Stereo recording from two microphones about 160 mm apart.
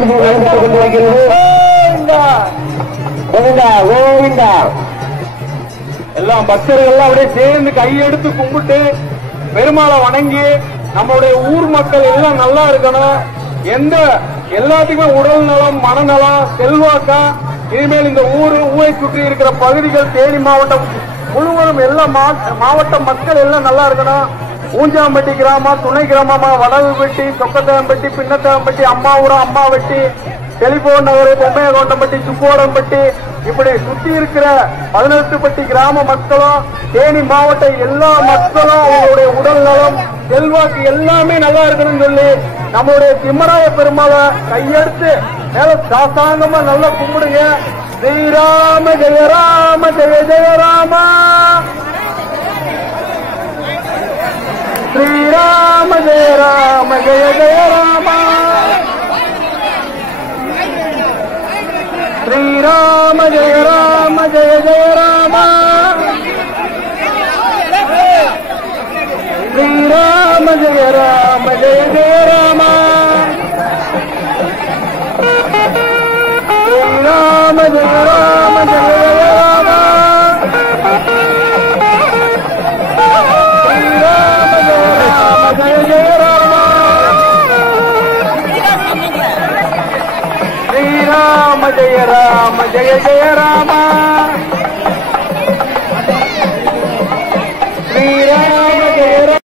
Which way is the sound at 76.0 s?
35° right (ahead or behind).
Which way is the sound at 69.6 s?
35° right (ahead or behind).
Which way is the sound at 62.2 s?
25° right (ahead or behind).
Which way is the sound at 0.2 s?
40° right (ahead or behind).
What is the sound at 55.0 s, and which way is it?
Speech, 15° right (ahead or behind).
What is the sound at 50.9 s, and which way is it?
Speech, 15° right (ahead or behind).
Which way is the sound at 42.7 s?
20° right (ahead or behind).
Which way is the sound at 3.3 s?
35° right (ahead or behind).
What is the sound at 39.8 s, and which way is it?
A man's voice, 30° right (ahead or behind).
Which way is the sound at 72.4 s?
40° right (ahead or behind).